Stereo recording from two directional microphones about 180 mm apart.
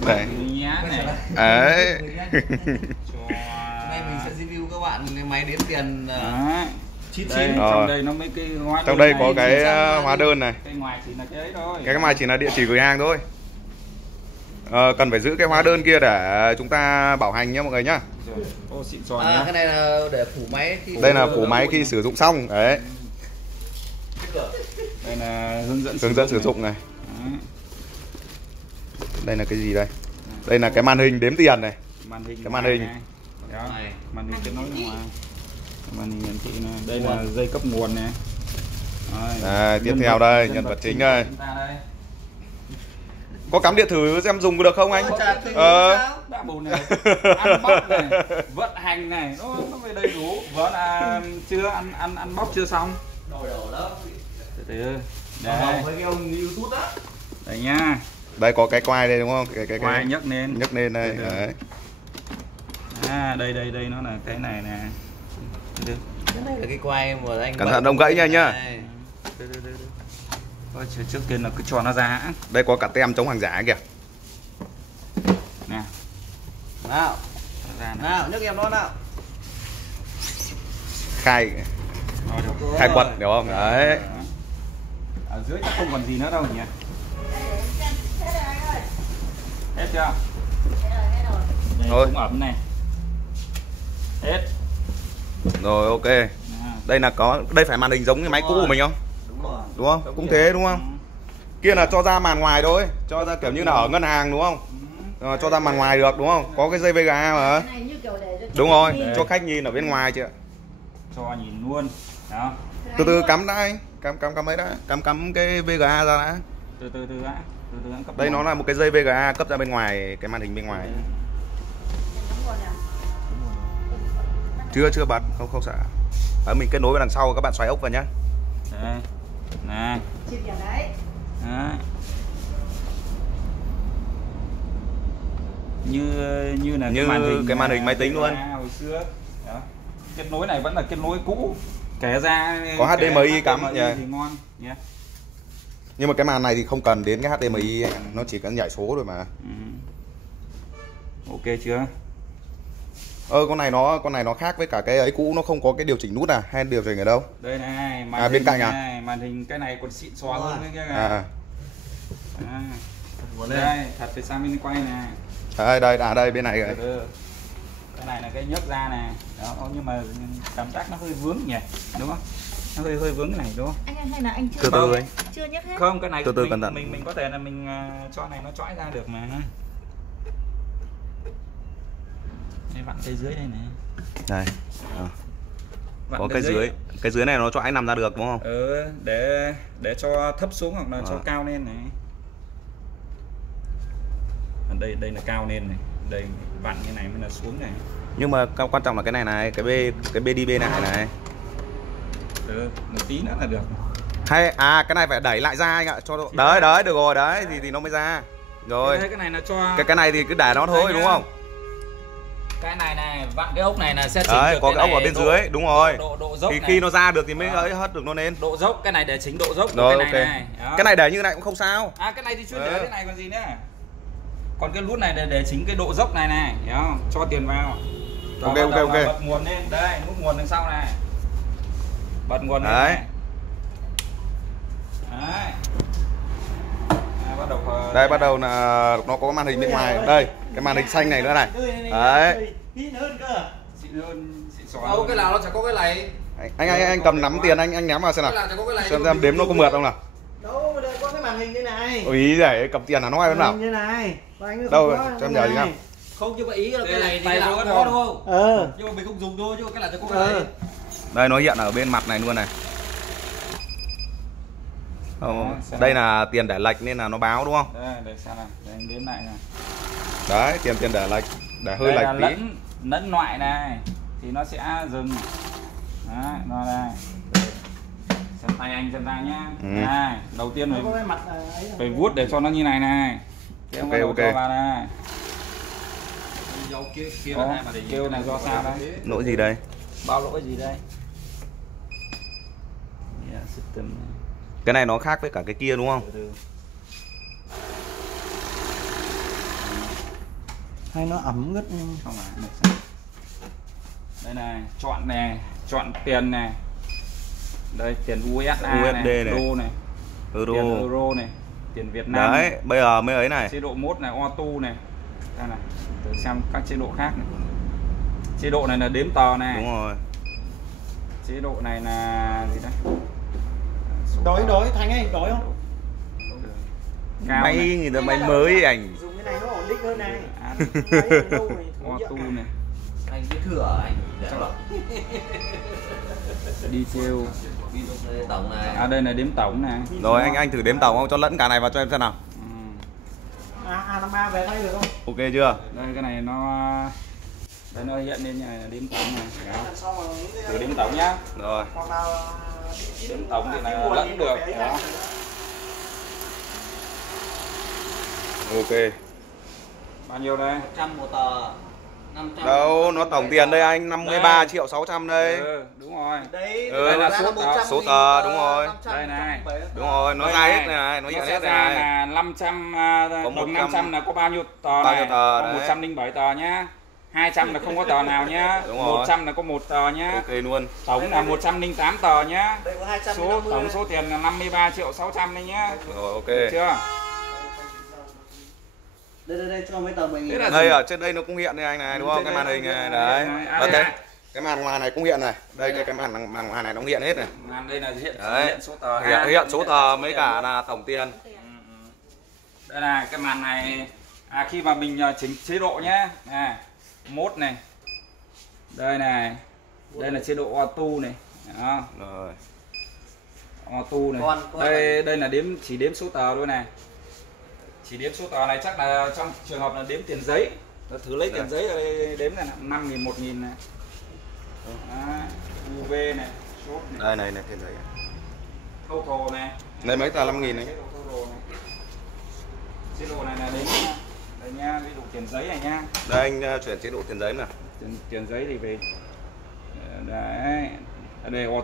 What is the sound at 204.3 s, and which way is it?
Speech, 15° right (ahead or behind).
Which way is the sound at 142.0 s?
15° left (ahead or behind).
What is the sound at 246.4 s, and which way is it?
Speech, 5° right (ahead or behind).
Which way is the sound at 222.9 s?
30° right (ahead or behind).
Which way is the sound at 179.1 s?
35° right (ahead or behind).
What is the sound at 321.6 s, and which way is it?
Speech, 55° left (ahead or behind).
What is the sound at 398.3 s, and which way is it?
Speech, 10° right (ahead or behind).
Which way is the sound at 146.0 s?
10° right (ahead or behind).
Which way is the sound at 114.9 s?
45° right (ahead or behind).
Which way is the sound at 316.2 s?
55° left (ahead or behind).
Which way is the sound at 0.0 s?
5° left (ahead or behind).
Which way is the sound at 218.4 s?
45° right (ahead or behind).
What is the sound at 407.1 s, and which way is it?
Speech, 60° left (ahead or behind).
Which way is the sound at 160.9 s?
15° right (ahead or behind).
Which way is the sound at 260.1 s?
20° left (ahead or behind).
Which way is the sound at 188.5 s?
50° right (ahead or behind).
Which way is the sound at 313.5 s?
50° left (ahead or behind).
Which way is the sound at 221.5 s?
20° right (ahead or behind).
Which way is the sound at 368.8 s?
60° left (ahead or behind).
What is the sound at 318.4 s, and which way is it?
Speech, 50° left (ahead or behind).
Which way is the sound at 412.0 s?
Centre (ahead or behind).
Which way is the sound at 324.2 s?
50° right (ahead or behind).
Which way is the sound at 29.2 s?
5° right (ahead or behind).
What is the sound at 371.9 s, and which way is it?
A man's voice, 45° left (ahead or behind).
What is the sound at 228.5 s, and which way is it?
A man's voice, 5° left (ahead or behind).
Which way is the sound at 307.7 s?
50° left (ahead or behind).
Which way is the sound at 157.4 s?
Centre (ahead or behind).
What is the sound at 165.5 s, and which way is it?
A man's voice, centre (ahead or behind).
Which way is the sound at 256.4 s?
60° right (ahead or behind).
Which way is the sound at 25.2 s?
10° left (ahead or behind).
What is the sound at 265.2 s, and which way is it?
Speech, 5° right (ahead or behind).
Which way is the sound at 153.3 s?
10° right (ahead or behind).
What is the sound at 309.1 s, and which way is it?
Speech, centre (ahead or behind).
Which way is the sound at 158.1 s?
20° right (ahead or behind).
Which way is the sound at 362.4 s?
5° right (ahead or behind).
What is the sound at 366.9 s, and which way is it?
Speech, 60° left (ahead or behind).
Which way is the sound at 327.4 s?
10° right (ahead or behind).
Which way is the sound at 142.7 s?
20° right (ahead or behind).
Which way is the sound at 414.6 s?
60° left (ahead or behind).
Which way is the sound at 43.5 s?
10° right (ahead or behind).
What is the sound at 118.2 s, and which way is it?
Speech, 10° right (ahead or behind).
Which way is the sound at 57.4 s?
10° left (ahead or behind).